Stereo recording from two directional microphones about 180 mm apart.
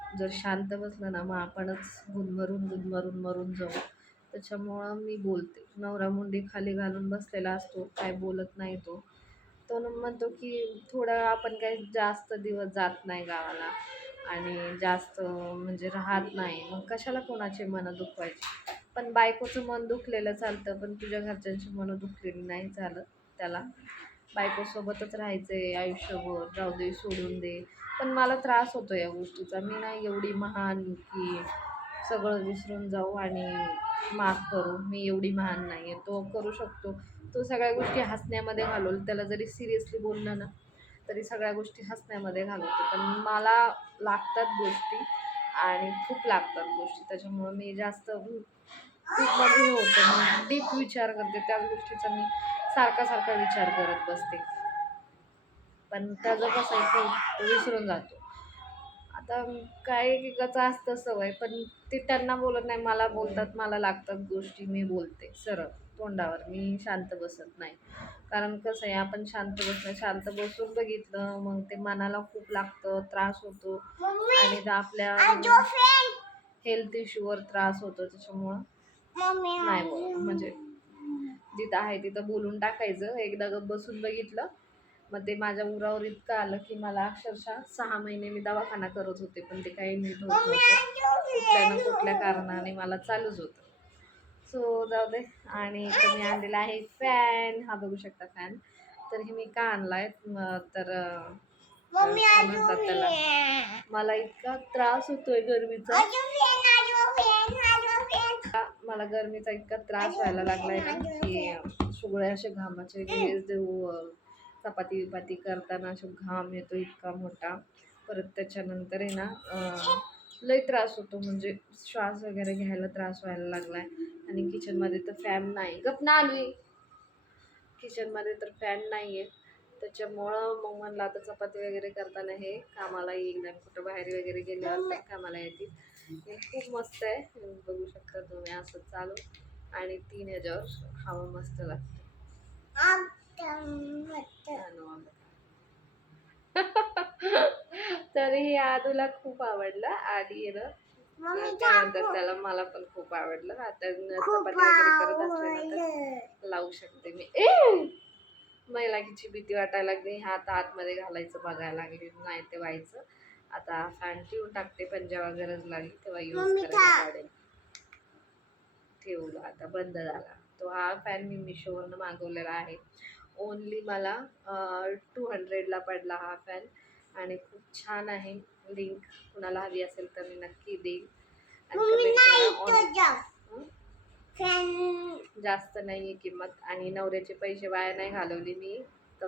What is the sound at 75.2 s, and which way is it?
A child's voice, 30° left (ahead or behind).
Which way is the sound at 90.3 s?
45° left (ahead or behind).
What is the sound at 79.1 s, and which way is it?
A child's voice, 35° left (ahead or behind).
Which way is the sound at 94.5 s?
5° left (ahead or behind).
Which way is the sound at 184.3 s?
25° left (ahead or behind).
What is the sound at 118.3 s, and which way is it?
Speech, 5° left (ahead or behind).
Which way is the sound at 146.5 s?
5° right (ahead or behind).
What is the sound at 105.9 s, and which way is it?
A child's voice, 25° left (ahead or behind).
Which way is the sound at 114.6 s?
5° left (ahead or behind).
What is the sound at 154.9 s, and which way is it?
A woman's voice, 5° right (ahead or behind).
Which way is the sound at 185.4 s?
Centre (ahead or behind).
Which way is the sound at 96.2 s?
5° left (ahead or behind).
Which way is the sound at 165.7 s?
Centre (ahead or behind).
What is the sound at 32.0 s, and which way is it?
A woman's voice, 5° left (ahead or behind).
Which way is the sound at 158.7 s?
Centre (ahead or behind).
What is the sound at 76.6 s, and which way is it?
A woman's voice, 5° left (ahead or behind).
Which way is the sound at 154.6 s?
15° left (ahead or behind).